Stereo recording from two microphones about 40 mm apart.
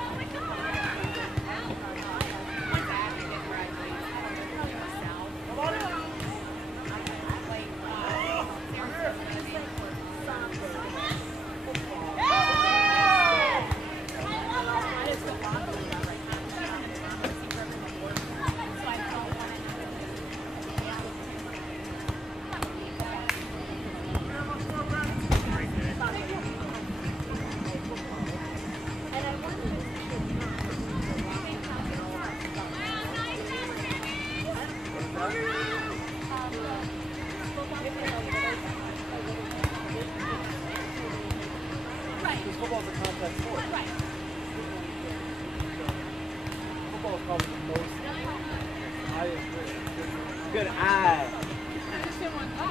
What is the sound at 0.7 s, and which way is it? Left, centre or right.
Run, centre.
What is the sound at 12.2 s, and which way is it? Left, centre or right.
Goat, right.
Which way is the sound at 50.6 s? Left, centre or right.
Centre.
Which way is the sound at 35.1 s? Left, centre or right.
Centre.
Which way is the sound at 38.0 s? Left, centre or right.
Centre.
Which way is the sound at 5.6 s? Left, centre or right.
Centre.